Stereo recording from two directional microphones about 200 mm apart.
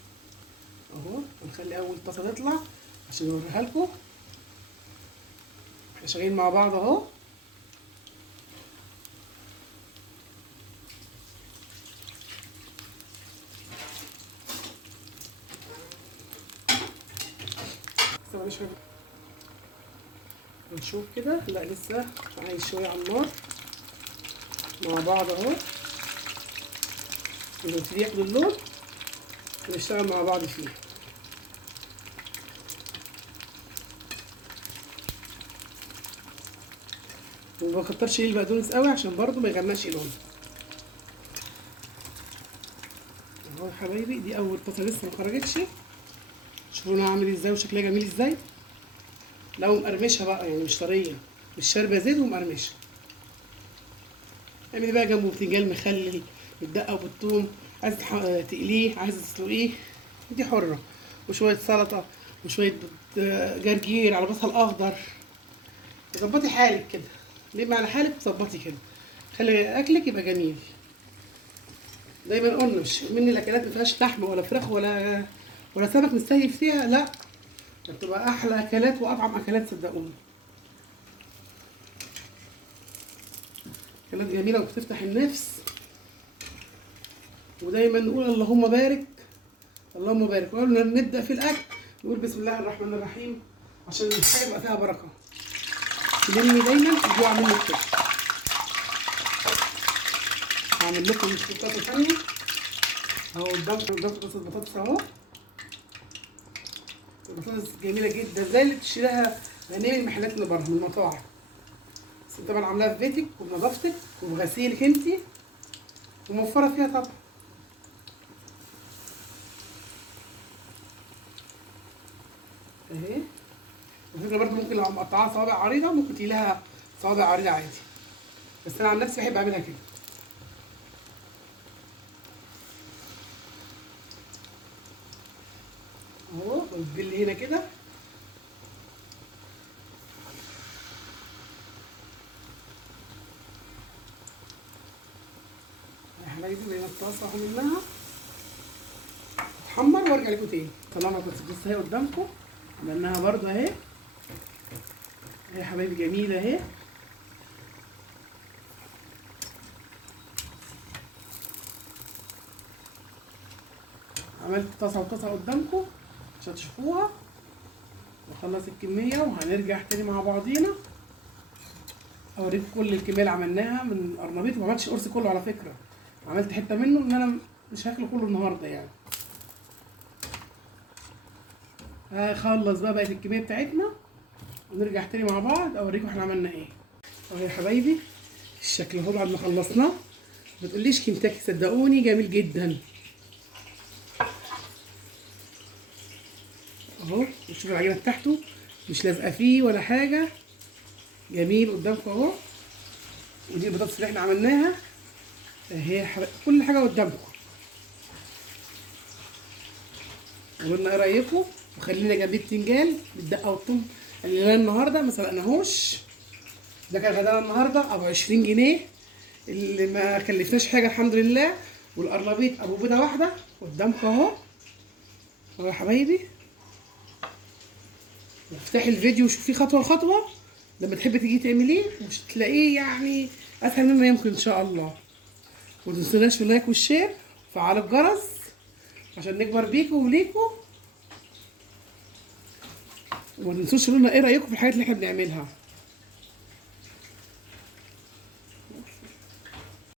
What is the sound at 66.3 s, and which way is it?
A woman's voice, 55° right (ahead or behind).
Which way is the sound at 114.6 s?
55° right (ahead or behind).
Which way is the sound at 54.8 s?
45° right (ahead or behind).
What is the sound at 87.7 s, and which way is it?
Speech, 50° right (ahead or behind).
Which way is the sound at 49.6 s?
45° right (ahead or behind).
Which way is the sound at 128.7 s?
50° right (ahead or behind).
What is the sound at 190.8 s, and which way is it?
Speech, 50° right (ahead or behind).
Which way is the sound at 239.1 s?
50° right (ahead or behind).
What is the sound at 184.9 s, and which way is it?
Speech, 50° right (ahead or behind).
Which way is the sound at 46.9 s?
45° right (ahead or behind).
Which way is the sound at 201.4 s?
50° right (ahead or behind).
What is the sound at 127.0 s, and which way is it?
Speech, 50° right (ahead or behind).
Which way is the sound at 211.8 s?
55° right (ahead or behind).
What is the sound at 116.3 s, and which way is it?
Speech, 50° right (ahead or behind).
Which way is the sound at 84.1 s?
55° right (ahead or behind).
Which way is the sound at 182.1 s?
50° right (ahead or behind).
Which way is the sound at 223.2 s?
50° right (ahead or behind).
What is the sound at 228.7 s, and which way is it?
Speech, 50° right (ahead or behind).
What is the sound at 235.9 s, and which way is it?
Speech, 50° right (ahead or behind).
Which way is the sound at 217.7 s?
50° right (ahead or behind).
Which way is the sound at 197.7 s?
55° right (ahead or behind).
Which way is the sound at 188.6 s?
55° right (ahead or behind).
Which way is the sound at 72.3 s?
55° right (ahead or behind).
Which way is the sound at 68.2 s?
55° right (ahead or behind).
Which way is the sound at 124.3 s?
50° right (ahead or behind).